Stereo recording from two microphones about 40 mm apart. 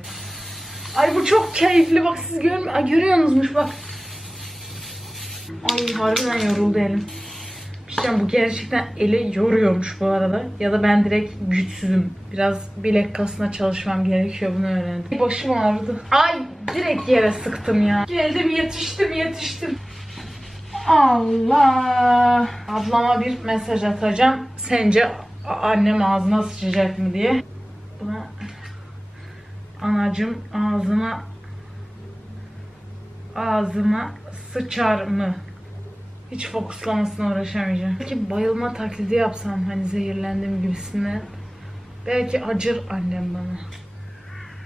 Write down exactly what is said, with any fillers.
Ay bu çok keyifli, bak siz görmüyor, ay görüyorsunuzmuş bak. Ay harbiden yoruldu elim. Bir şey bu gerçekten eli yoruyormuş bu arada. Ya da ben direkt güçsüzüm. Biraz bilek kasına çalışmam gerekiyor, bunu öğrendim. Başım ağrıdı. Ay direkt yere sıktım ya. Geldim, yetiştim yetiştim. Allah. Ablama bir mesaj atacağım. Sence annem ağzına sıçacak mı diye. Buna anacım ağzına ağzıma sıçar mı? Hiç fokuslamasına uğraşamayacağım. Belki bayılma taklidi yapsam, hani zehirlendim gibisinden. Belki acır annem bana.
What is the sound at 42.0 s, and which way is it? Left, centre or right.
Speech, centre.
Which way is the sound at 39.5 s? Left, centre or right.
Centre.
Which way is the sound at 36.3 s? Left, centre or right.
Right.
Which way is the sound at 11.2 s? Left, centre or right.
Centre.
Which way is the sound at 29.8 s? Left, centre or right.
Centre.